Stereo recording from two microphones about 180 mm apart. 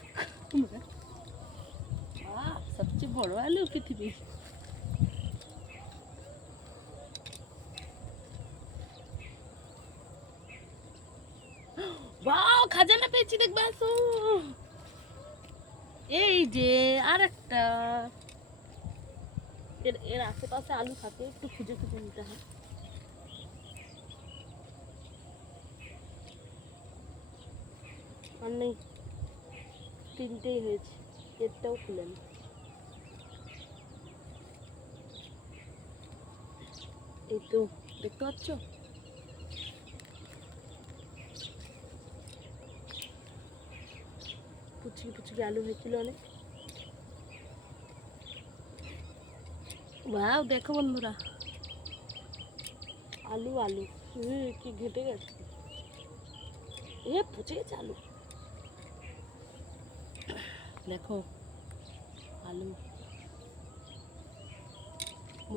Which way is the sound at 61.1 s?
35° right (ahead or behind).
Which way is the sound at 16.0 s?
35° right (ahead or behind).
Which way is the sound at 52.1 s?
75° right (ahead or behind).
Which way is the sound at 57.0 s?
30° right (ahead or behind).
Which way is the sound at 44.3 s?
80° right.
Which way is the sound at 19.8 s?
25° right (ahead or behind).